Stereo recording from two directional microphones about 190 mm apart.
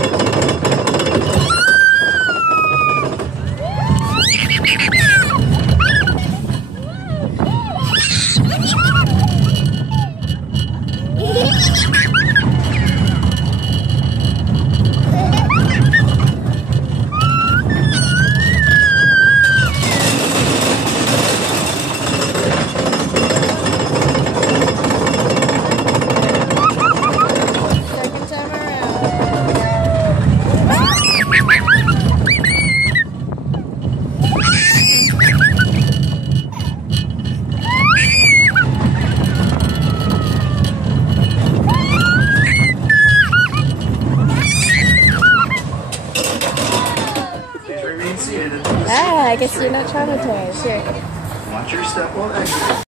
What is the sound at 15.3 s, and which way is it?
Music, centre (ahead or behind).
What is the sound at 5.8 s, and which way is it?
Music, 5° left (ahead or behind).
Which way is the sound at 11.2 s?
15° left (ahead or behind).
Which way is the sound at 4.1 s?
5° right (ahead or behind).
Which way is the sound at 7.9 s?
10° right (ahead or behind).